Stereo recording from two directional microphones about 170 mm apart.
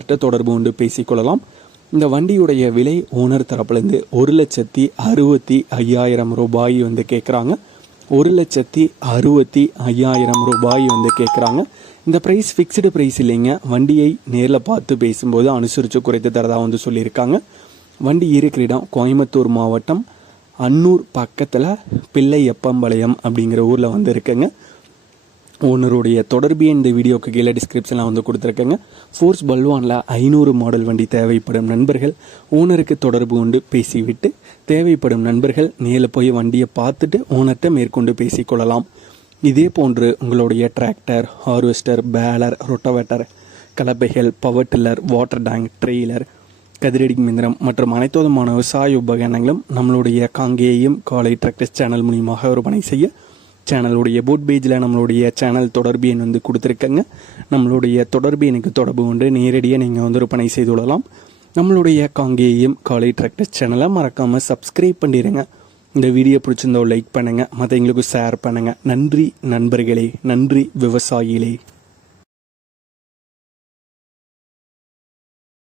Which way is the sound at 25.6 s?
30° right (ahead or behind).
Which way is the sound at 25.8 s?
45° right (ahead or behind).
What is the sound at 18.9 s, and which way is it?
Speech, 35° right (ahead or behind).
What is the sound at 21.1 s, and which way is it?
Speech, 40° right (ahead or behind).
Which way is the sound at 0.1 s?
35° right (ahead or behind).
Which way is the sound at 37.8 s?
45° right (ahead or behind).